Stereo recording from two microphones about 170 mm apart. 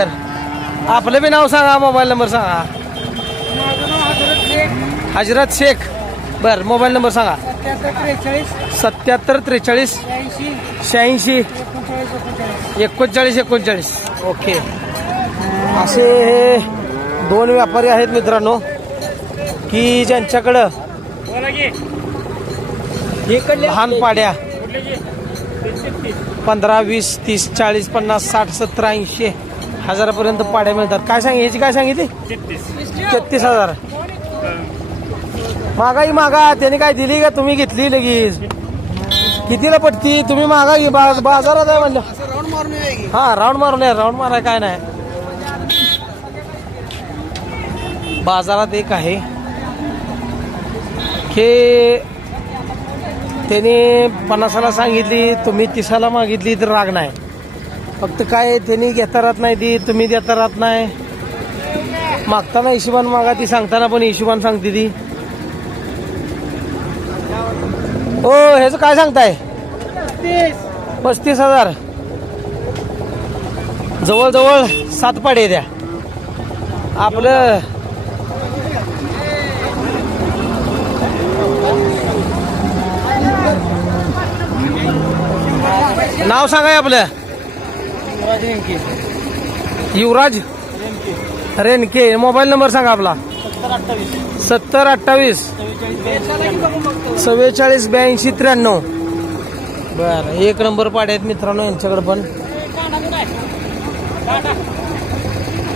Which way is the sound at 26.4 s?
5° right (ahead or behind).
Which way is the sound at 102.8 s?
25° left (ahead or behind).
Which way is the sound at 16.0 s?
15° right (ahead or behind).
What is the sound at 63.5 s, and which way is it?
Speech, 5° right (ahead or behind).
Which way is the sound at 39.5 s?
15° right (ahead or behind).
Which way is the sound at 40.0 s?
30° right (ahead or behind).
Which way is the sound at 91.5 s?
15° right (ahead or behind).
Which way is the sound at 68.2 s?
15° right (ahead or behind).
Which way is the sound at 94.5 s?
10° right (ahead or behind).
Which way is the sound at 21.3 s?
80° right.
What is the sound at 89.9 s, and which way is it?
Speech, 10° right (ahead or behind).